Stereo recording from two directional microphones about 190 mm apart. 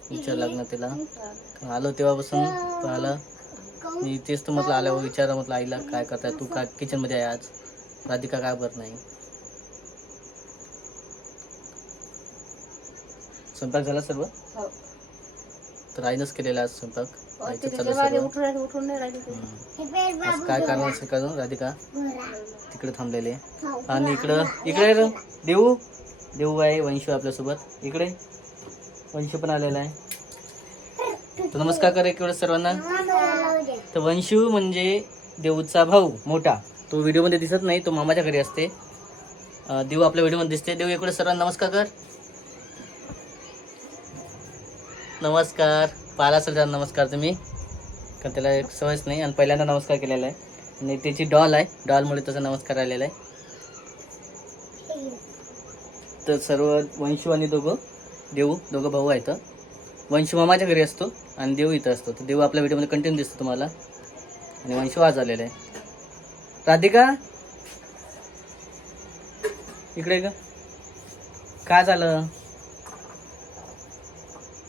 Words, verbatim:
तुमच्या लग्नातीला आलो तेव्हापासून पाहिलं मी. तेच तर म्हटलं आल्यावर विचारा म्हटलं आईला काय करताय तू, काय किचन मध्ये आहे आज, राधिका काय बरं नाही. स्वयंपाक झाला सर्व? तर आईनंच केलेला आज स्वयंपाक. आईचं चालू सर्व. काय कारण असेल का राधिका तिकडे थांबलेले. आणि इकडं इकडे देऊ देऊ आहे वंशू आपल्यासोबत. इकडे वंशू पण आलेला आहे. तर नमस्कार करा इकडे सर्वांना. तर वंशू म्हणजे देऊचा भाऊ मोठा. तो व्हिडिओ मध्ये दिसत नाही, तो मामाच्या घरी असते. देऊ आपल्या व्हिडिओ मध्ये दिसते. देऊ इकडे सर्वांना नमस्कार कर. नमस्कार. पाहिला असेल तर नमस्कार तुम्ही, कारण त्याला एक सवयच नाही आणि पहिल्यांदा नमस्कार केलेला आहे. आणि त्याची डॉल आहे, डॉलमुळे त्याचा नमस्कार आलेला आहे. तर सर्व वंशू आणि दोघं देऊ दोघं भाऊ आहेत. वंशू मामाच्या घरी असतो आणि देऊ इथं असतो. तर देऊ आपल्या व्हिडिओमध्ये कंटिन्यू दिसतो तुम्हाला. आणि वंशू आज आलेला आहे. राधिका इकडे का काय झालं?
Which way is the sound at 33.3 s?
20° right (ahead or behind).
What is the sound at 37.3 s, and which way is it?
A man's voice, 10° right (ahead or behind).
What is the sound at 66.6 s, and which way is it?
Speech, 5° right (ahead or behind).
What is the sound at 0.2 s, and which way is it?
Speech, 5° right (ahead or behind).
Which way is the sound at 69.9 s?
10° right (ahead or behind).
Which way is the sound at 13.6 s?
5° right (ahead or behind).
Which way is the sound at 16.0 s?
5° right (ahead or behind).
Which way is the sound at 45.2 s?
Centre (ahead or behind).